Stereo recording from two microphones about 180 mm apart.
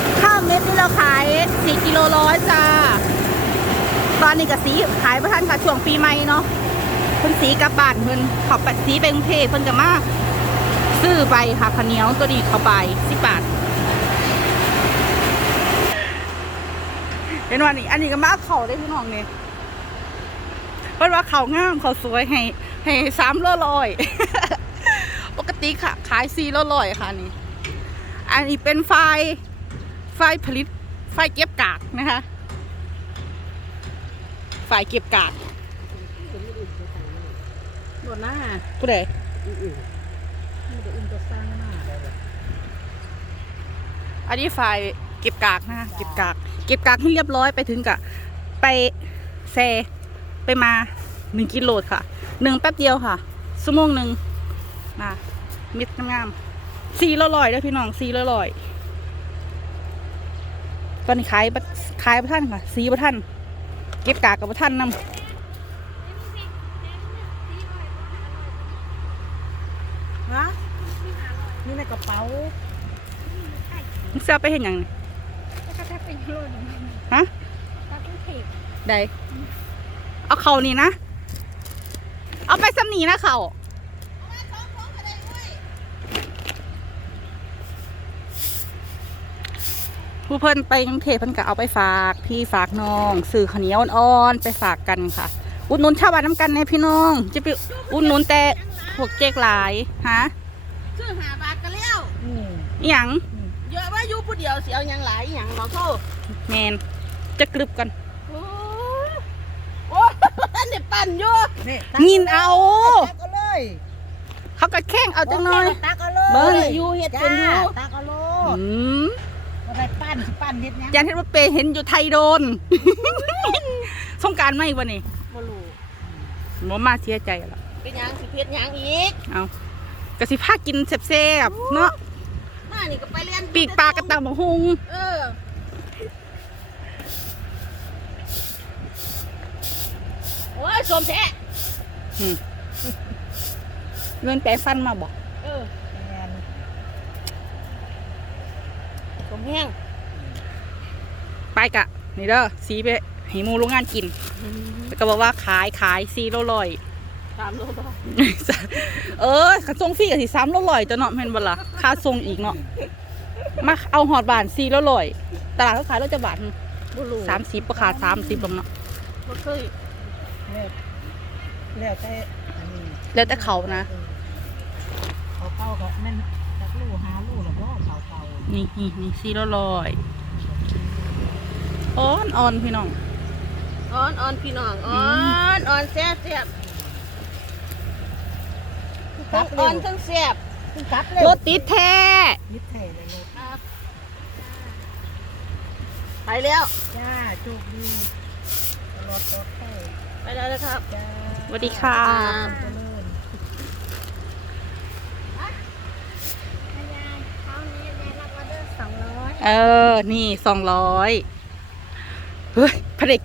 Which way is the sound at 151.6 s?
5° left (ahead or behind).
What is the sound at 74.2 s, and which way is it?
A woman's voice, 5° left (ahead or behind).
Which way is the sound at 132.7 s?
15° right (ahead or behind).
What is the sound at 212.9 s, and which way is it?
Speech, centre (ahead or behind).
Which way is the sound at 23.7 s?
5° left (ahead or behind).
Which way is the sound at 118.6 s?
25° left (ahead or behind).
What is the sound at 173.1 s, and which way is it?
Speech, 15° left (ahead or behind).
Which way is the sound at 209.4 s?
Centre (ahead or behind).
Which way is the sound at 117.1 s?
60° left (ahead or behind).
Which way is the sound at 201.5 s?
10° right (ahead or behind).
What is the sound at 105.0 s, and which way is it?
Speech, 15° left (ahead or behind).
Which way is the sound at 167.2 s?
10° right (ahead or behind).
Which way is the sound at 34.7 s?
40° left (ahead or behind).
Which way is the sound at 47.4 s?
20° left (ahead or behind).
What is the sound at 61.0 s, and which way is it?
A woman's voice, 20° left (ahead or behind).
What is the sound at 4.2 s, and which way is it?
Speech, 15° left (ahead or behind).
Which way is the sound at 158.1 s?
5° left (ahead or behind).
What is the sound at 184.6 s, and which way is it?
Speech, 25° right (ahead or behind).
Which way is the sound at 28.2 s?
10° left (ahead or behind).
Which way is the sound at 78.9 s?
35° right (ahead or behind).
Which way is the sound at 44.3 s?
5° left (ahead or behind).